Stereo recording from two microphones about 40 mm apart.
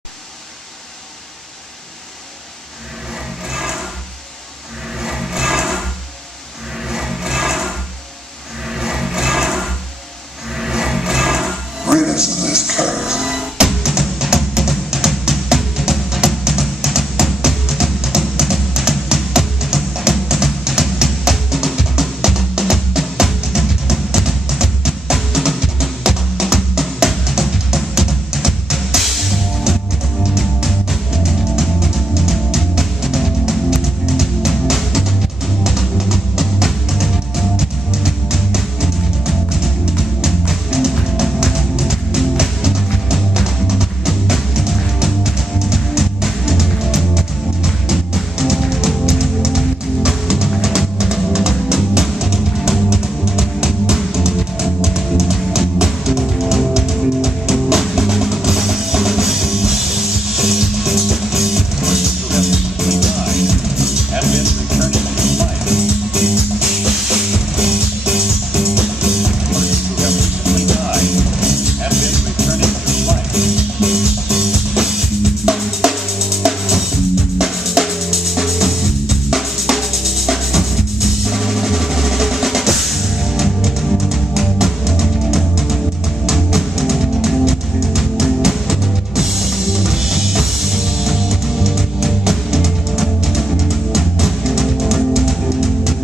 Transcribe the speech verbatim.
Listen to this curve.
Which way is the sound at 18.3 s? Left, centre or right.
Centre.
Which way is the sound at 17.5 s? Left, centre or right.
Centre.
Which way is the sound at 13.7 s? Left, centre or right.
Centre.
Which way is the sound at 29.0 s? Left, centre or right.
Centre.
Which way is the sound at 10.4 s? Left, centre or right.
Centre.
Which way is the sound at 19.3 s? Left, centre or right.
Centre.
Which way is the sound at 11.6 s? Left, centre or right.
Centre.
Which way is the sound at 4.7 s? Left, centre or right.
Centre.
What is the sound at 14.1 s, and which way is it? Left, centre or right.
Music, centre.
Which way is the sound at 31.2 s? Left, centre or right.
Centre.